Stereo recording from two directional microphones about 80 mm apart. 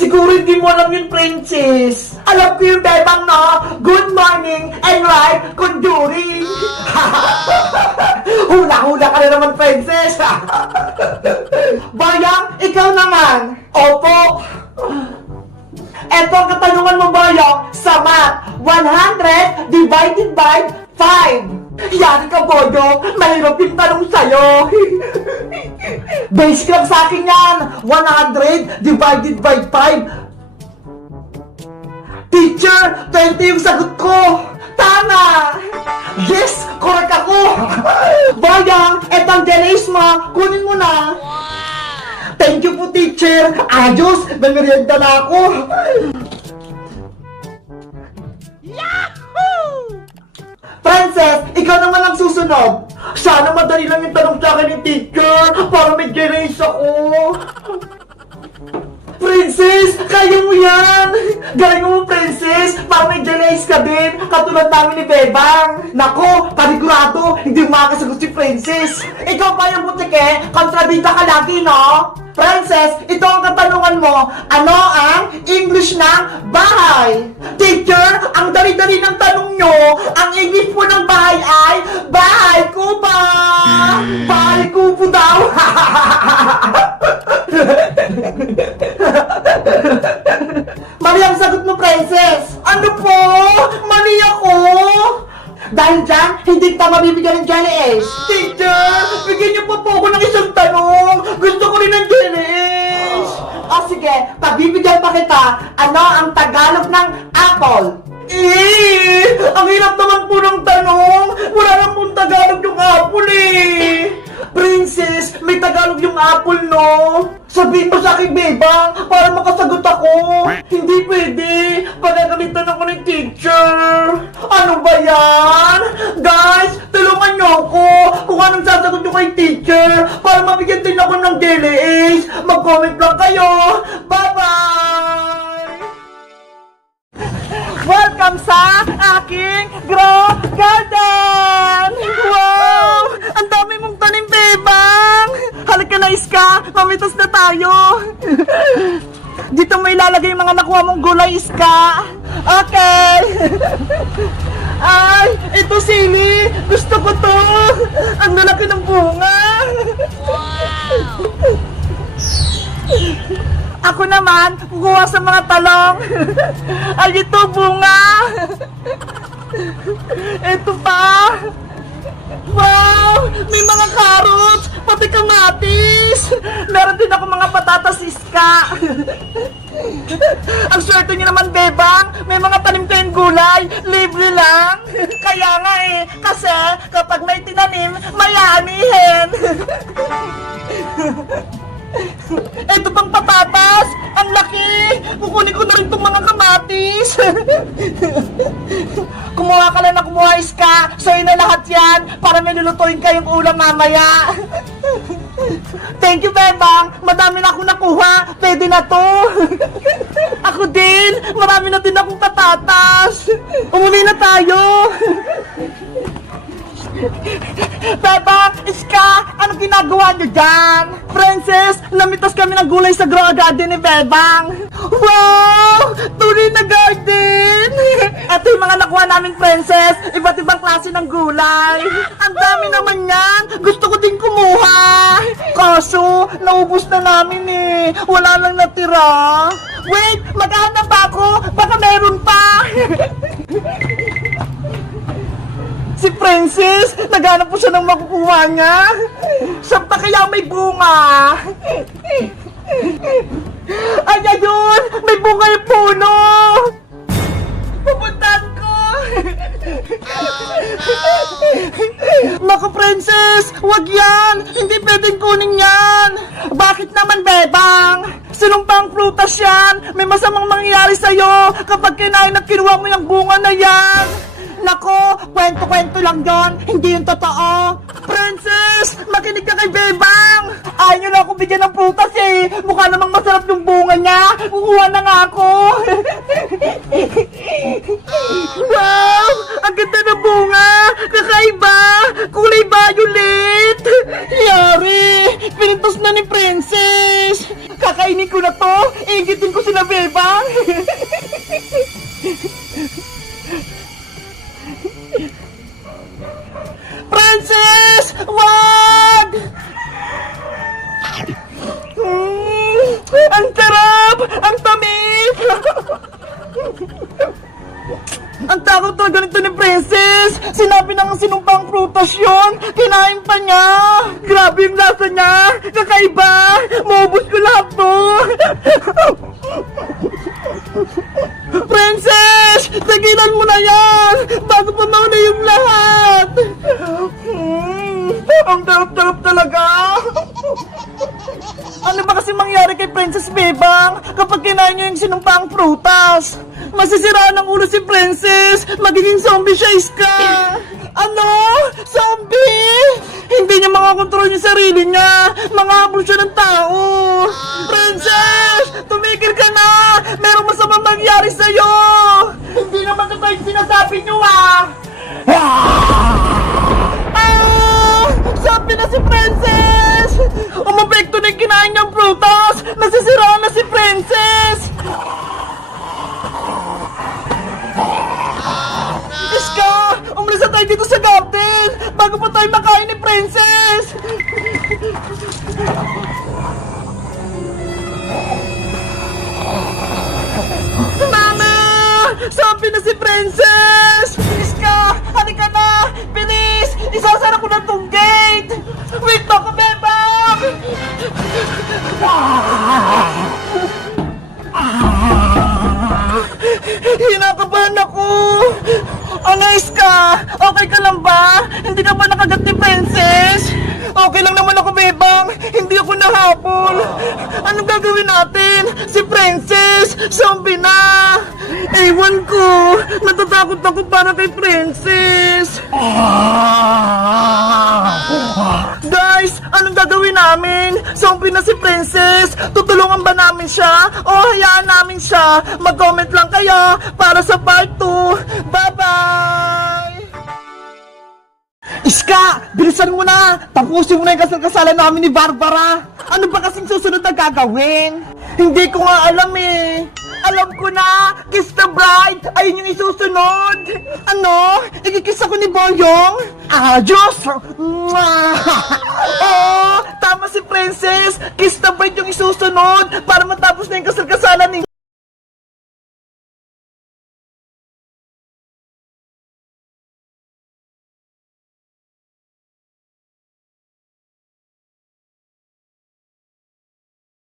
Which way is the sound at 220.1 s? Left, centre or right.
Right.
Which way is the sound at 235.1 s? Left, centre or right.
Right.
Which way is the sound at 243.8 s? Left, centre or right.
Centre.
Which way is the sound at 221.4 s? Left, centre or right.
Right.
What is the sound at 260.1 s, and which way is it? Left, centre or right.
Speech, centre.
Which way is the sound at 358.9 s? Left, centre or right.
Right.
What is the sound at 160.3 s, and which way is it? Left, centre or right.
Sheep, centre.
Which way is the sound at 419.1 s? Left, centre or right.
Right.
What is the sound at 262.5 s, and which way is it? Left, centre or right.
Speech, right.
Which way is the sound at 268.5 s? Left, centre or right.
Right.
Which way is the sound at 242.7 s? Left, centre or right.
Centre.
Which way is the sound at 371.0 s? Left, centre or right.
Centre.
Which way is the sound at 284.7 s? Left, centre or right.
Right.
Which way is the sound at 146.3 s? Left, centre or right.
Right.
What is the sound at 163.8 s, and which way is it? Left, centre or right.
A man's voice, right.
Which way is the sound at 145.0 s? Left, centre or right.
Right.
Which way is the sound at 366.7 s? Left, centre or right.
Centre.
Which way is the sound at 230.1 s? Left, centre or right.
Right.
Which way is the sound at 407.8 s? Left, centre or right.
Right.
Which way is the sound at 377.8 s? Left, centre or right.
Right.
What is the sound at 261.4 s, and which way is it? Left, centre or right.
Speech, left.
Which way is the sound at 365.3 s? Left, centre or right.
Right.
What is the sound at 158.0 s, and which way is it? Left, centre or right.
Speech, right.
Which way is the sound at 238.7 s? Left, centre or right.
Right.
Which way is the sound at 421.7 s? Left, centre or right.
Right.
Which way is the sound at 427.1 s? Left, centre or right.
Centre.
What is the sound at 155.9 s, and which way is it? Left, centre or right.
A woman's voice, right.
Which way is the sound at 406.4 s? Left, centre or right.
Right.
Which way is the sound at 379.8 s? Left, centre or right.
Right.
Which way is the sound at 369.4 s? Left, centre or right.
Right.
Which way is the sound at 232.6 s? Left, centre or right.
Right.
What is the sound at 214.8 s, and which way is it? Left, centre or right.
Laughter, right.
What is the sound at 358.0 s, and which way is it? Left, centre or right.
Sheep, centre.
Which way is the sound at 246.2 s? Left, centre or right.
Right.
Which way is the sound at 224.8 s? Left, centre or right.
Right.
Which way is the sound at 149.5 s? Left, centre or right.
Right.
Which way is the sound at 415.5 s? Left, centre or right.
Right.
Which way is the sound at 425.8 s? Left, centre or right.
Right.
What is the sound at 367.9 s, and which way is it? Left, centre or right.
Vehicle, right.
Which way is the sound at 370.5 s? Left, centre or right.
Right.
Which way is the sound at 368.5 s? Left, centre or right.
Right.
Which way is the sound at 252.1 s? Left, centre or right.
Centre.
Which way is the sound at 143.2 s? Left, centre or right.
Right.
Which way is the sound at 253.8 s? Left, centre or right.
Centre.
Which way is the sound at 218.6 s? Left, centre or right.
Right.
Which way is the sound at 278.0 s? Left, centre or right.
Right.